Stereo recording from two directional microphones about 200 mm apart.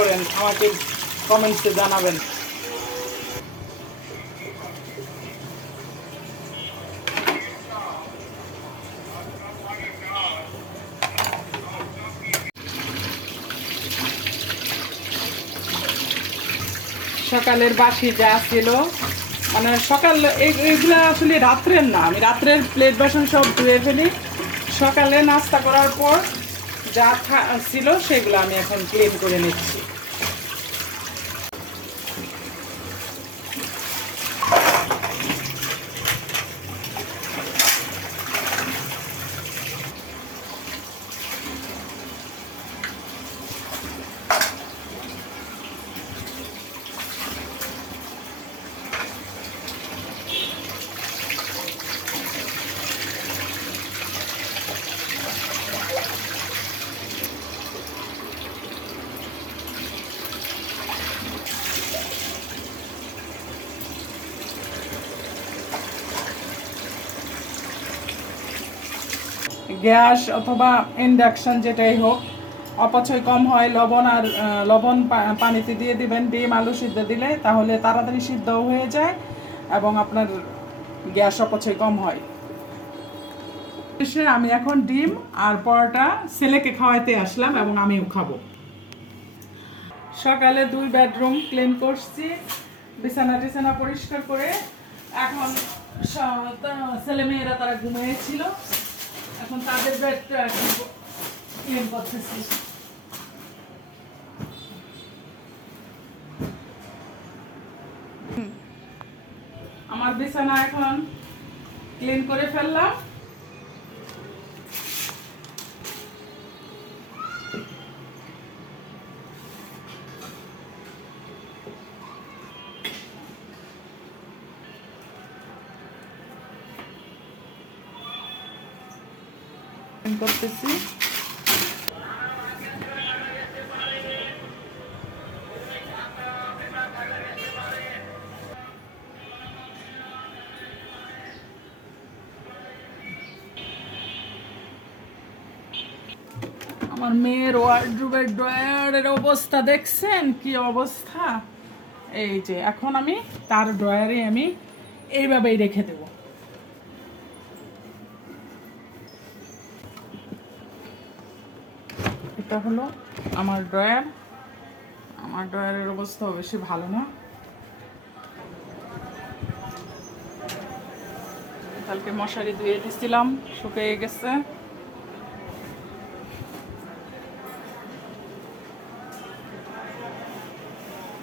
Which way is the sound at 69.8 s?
10° left (ahead or behind).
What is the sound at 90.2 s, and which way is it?
A woman's voice, 50° left (ahead or behind).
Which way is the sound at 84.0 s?
20° left (ahead or behind).